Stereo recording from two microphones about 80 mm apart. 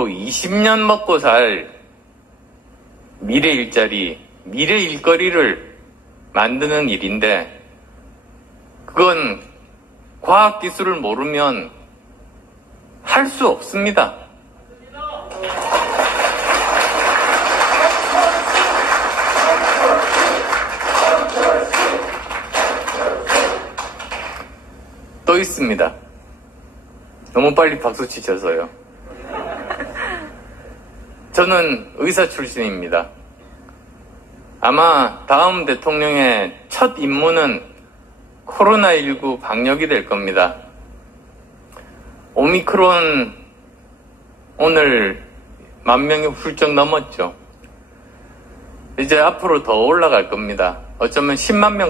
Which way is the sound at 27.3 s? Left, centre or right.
Right.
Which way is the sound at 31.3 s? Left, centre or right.
Right.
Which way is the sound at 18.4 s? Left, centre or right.
Right.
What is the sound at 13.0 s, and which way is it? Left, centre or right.
A man's voice, centre.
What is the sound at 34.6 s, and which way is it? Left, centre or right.
A man's voice, right.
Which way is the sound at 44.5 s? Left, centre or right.
Right.